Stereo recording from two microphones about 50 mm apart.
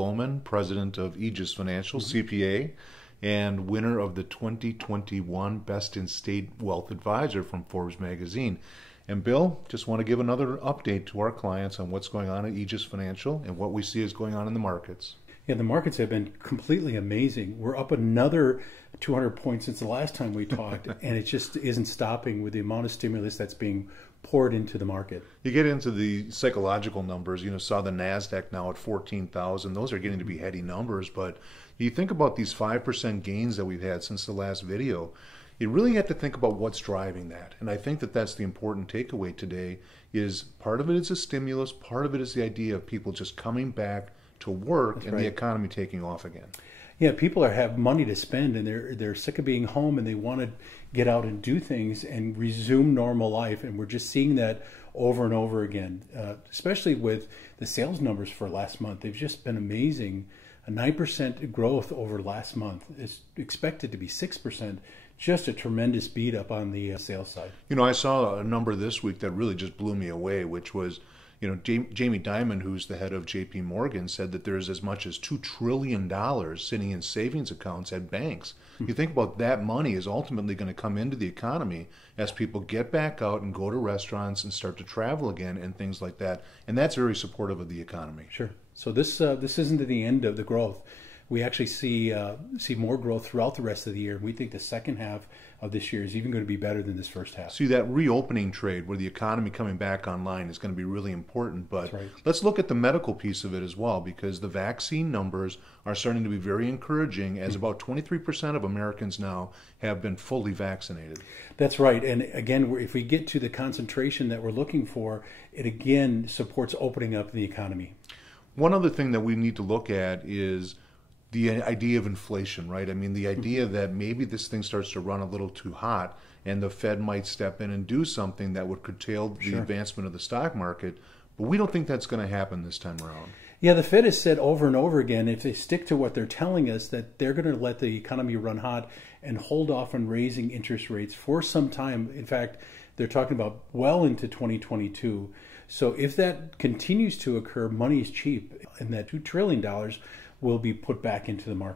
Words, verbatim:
Bowman, president of Aegis Financial, mm-hmm. C P A, and winner of the twenty twenty-one Best in State Wealth Advisor from Forbes magazine. And Bill, just want to give another update to our clients on what's going on at Aegis Financial and what we see is going on in the markets. Yeah, the markets have been completely amazing. We're up another two hundred points since the last time we talked, and it just isn't stopping with the amount of stimulus that's being poured into the market. You get into the psychological numbers, you know, saw the NASDAQ now at fourteen thousand. Those are getting to be heady numbers, but you think about these five percent gains that we've had since the last video, you really have to think about what's driving that. And I think that that's the important takeaway today is part of it is a stimulus, part of it is the idea of people just coming back to work that's and right. the economy taking off again. Yeah, people are have money to spend and they're they're sick of being home and they want to get out and do things and resume normal life. And we're just seeing that over and over again, uh, especially with the sales numbers for last month. They've just been amazing. A nine percent growth over last month. It's expected to be six percent. Just a tremendous beat up on the uh, sales side. You know, I saw a number this week that really just blew me away, which was, you know, Jamie Dimon, who's the head of J P Morgan, said that there's as much as two trillion dollars sitting in savings accounts at banks. Hmm. You think about that money is ultimately going to come into the economy as people get back out and go to restaurants and start to travel again and things like that. And that's very supportive of the economy. Sure. So this uh, this isn't the end of the growth. We actually see uh, see more growth throughout the rest of the year. We think the second half of this year is even going to be better than this first half. See, that reopening trade where the economy coming back online is going to be really important. But right. let's look at the medical piece of it as well, because the vaccine numbers are starting to be very encouraging as mm-hmm. about twenty-three percent of Americans now have been fully vaccinated. That's right. And again, if we get to the concentration that we're looking for, it again supports opening up the economy. One other thing that we need to look at is the idea of inflation, right? I mean, the idea that maybe this thing starts to run a little too hot and the Fed might step in and do something that would curtail the sure. advancement of the stock market. But we don't think that's going to happen this time around. Yeah, the Fed has said over and over again, if they stick to what they're telling us, that they're going to let the economy run hot and hold off on raising interest rates for some time. In fact, they're talking about well into twenty twenty-two. So if that continues to occur, money is cheap, and that two trillion dollars will be put back into the market.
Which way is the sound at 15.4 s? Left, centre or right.
Left.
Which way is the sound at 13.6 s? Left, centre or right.
Centre.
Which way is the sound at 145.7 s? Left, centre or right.
Left.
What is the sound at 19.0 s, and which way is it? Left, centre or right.
Speech, left.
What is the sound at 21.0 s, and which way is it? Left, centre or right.
Speech, left.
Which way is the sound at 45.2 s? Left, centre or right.
Centre.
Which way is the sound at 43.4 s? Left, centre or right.
Centre.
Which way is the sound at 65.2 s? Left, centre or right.
Left.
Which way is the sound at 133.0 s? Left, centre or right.
Left.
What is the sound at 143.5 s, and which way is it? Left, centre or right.
Speech, left.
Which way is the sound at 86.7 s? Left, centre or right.
Centre.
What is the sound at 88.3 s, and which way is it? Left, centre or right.
Speech, left.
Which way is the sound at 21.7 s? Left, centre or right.
Left.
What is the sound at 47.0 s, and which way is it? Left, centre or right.
Speech, left.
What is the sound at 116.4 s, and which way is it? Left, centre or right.
Speech, left.